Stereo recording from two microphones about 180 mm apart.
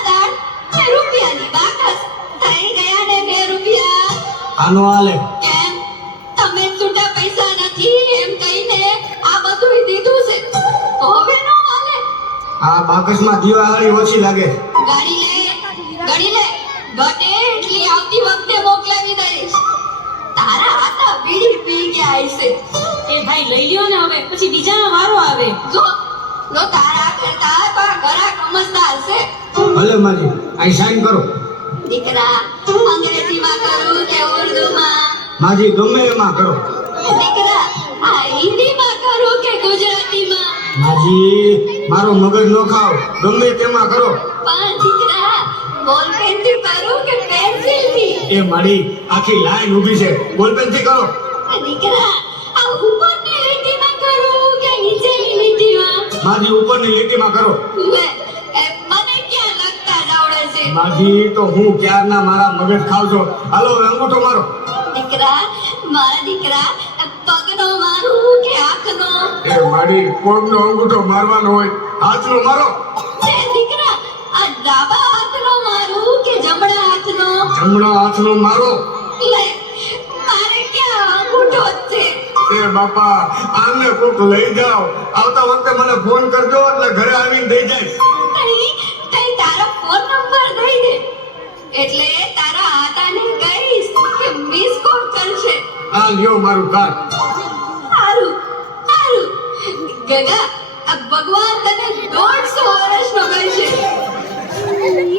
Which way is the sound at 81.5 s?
20° right (ahead or behind).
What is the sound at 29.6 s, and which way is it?
A man's voice, 20° right (ahead or behind).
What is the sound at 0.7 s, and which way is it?
Music, 25° right (ahead or behind).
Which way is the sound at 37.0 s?
25° right (ahead or behind).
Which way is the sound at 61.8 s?
20° right (ahead or behind).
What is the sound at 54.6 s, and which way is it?
Child singing, 25° right (ahead or behind).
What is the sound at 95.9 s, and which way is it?
A man's voice, 20° right (ahead or behind).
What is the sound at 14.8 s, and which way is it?
Music, 25° right (ahead or behind).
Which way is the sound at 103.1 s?
20° right (ahead or behind).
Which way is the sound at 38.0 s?
25° right (ahead or behind).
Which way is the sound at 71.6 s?
20° right (ahead or behind).